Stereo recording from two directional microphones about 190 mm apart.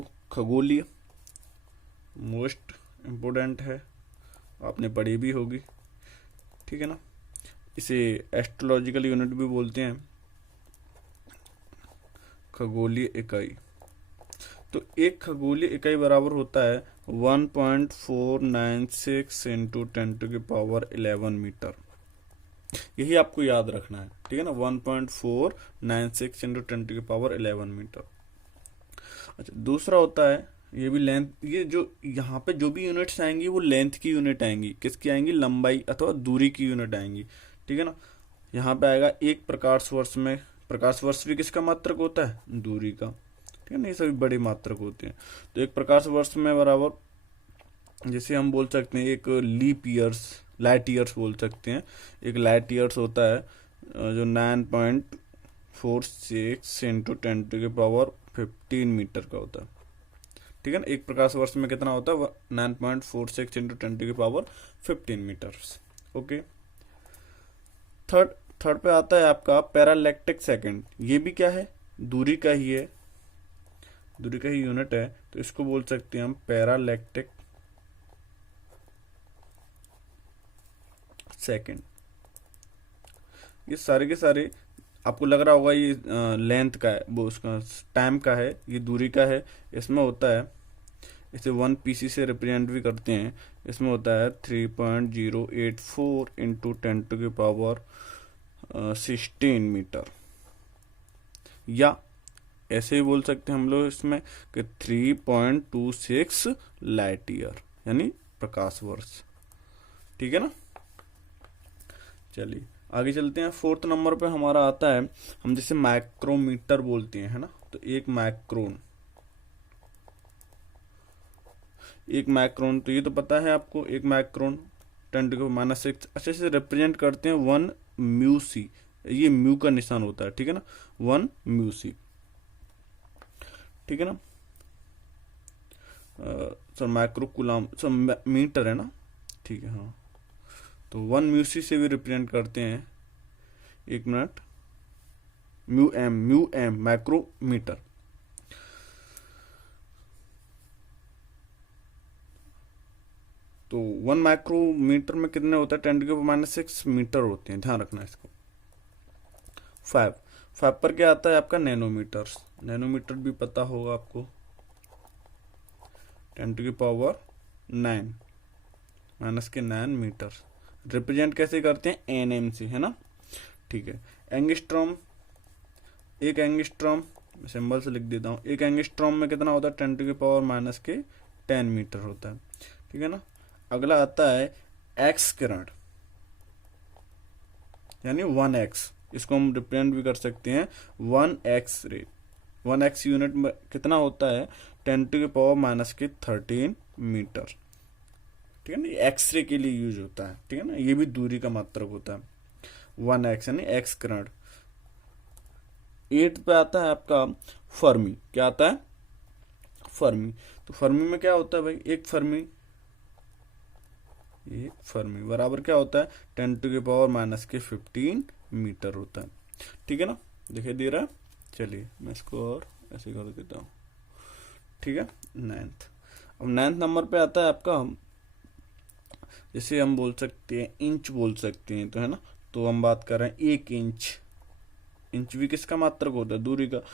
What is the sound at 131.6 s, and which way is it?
Speech, 30° right (ahead or behind).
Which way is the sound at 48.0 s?
50° right (ahead or behind).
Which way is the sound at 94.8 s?
50° right (ahead or behind).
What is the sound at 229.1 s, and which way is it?
Speech, 50° right (ahead or behind).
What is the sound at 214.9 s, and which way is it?
Speech, 55° right (ahead or behind).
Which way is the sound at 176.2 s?
50° right (ahead or behind).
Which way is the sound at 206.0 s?
30° right (ahead or behind).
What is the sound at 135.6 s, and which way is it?
Speech, 45° right (ahead or behind).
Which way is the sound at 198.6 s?
45° right (ahead or behind).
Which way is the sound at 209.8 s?
35° right (ahead or behind).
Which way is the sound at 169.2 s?
50° right (ahead or behind).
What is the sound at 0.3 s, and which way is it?
Speech, 35° right (ahead or behind).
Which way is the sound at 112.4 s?
55° right (ahead or behind).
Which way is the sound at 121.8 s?
40° right (ahead or behind).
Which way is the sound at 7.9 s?
45° right (ahead or behind).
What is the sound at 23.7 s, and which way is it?
Speech, 40° right (ahead or behind).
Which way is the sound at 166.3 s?
50° right (ahead or behind).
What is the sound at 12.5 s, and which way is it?
Speech, 60° right (ahead or behind).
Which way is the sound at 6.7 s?
55° right (ahead or behind).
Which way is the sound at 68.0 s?
40° right (ahead or behind).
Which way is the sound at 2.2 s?
60° right (ahead or behind).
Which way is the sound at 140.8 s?
55° right (ahead or behind).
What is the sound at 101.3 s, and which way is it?
Speech, 50° right (ahead or behind).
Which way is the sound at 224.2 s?
40° right (ahead or behind).